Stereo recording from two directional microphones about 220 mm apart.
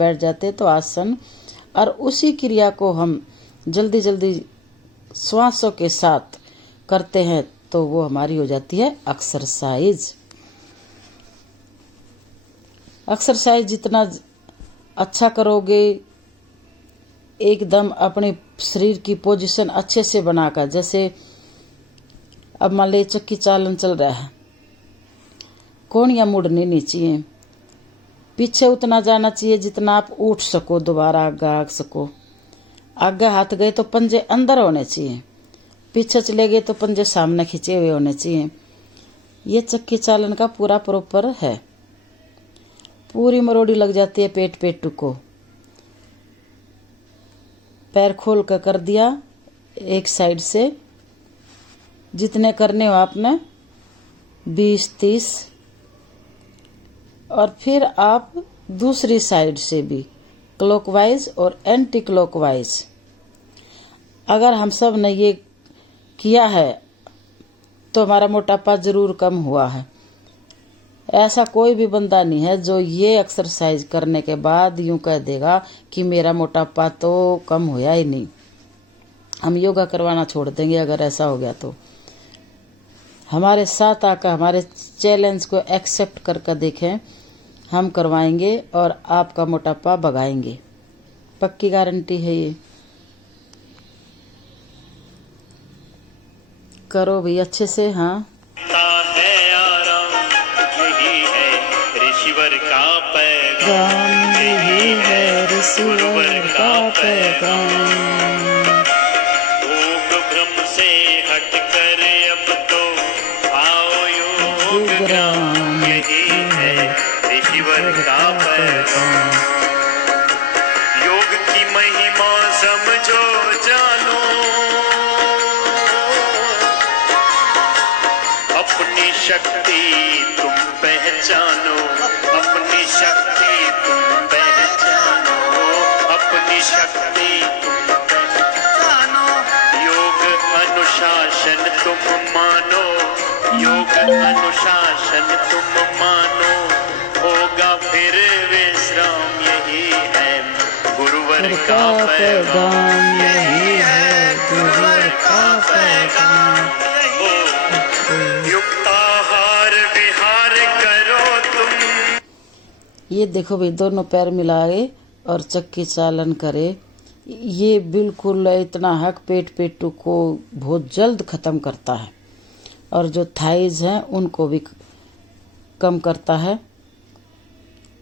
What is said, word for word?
बैठ जाते तो आसन, और उसी क्रिया को हम जल्दी जल्दी श्वासों के साथ करते हैं तो वो हमारी हो जाती है एक्सरसाइज। एक्सरसाइज जितना अच्छा करोगे, एकदम अपने शरीर की पोजीशन अच्छे से बनाकर, जैसे अब मान लीजिए चक्की चालन चल रहा है, कोहनियाँ मुड़नी नहीं चाहिए, पीछे उतना जाना चाहिए जितना आप उठ सको, दोबारा आगे आ सको। आगे हाथ गए तो पंजे अंदर होने चाहिए, पीछे चले गए तो पंजे सामने खिंचे हुए होने चाहिए। ये चक्की चालन का पूरा प्रॉपर है। पूरी मरोड़ी लग जाती है पेट पेटू को। पैर खोल कर कर दिया एक साइड से, जितने करने हो आपने बीस तीस, और फिर आप दूसरी साइड से भी क्लॉकवाइज और एंटी क्लॉकवाइज। अगर हम सब ने ये किया है तो हमारा मोटापा जरूर कम हुआ है। ऐसा कोई भी बंदा नहीं है जो ये एक्सरसाइज करने के बाद यूं कह देगा कि मेरा मोटापा तो कम हुआ ही नहीं। हम योगा करवाना छोड़ देंगे अगर ऐसा हो गया तो। हमारे साथ आकर हमारे चैलेंज को एक्सेप्ट करके देखें, हम करवाएंगे और आपका मोटापा भगाएंगे, पक्की गारंटी है ये। करो भी अच्छे से। हाँ, ऋषिवर का पैगाम यही है, ऋषिवर का पैगाम। योग भ्रम से हटकर अब तो आओ योग ग्राम, यही है ऋषिवर का पैगाम। योग की महिमा समझो जानो, अपनी शक्ति तुम पहचानो, अपनी शक्ति तुम पहचानो, अपनी शक्ति तुम पहचानो। योग अनुशासन तुम मानो, योग अनुशासन तुम मानो, होगा फिर विश्राम, यही है गुरुवर का पैगाम, यही है गुरुवर का पैगाम। युक्ताहार विहार करो तुम। ये देखो भाई, दोनों पैर मिलाए और चक्की चालन करे। ये बिल्कुल इतना हक पेट पेटू को बहुत जल्द खत्म करता है, और जो थाइज हैं उनको भी कम करता है।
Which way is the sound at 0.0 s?
25° left (ahead or behind).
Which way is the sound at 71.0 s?
25° left (ahead or behind).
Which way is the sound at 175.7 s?
25° left (ahead or behind).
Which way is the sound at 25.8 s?
25° left (ahead or behind).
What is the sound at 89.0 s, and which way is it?
Speech, 25° left (ahead or behind).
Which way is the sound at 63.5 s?
25° left (ahead or behind).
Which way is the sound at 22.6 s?
25° left (ahead or behind).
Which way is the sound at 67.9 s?
25° left (ahead or behind).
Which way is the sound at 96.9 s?
20° left (ahead or behind).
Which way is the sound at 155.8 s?
35° left (ahead or behind).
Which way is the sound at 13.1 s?
25° left (ahead or behind).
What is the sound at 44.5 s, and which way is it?
Speech, 25° left (ahead or behind).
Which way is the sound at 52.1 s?
25° left (ahead or behind).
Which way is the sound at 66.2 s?
25° left (ahead or behind).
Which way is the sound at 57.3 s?
25° left (ahead or behind).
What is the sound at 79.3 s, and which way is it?
Speech, 25° left (ahead or behind).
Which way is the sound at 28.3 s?
25° left (ahead or behind).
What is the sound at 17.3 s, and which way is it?
Speech, 25° left (ahead or behind).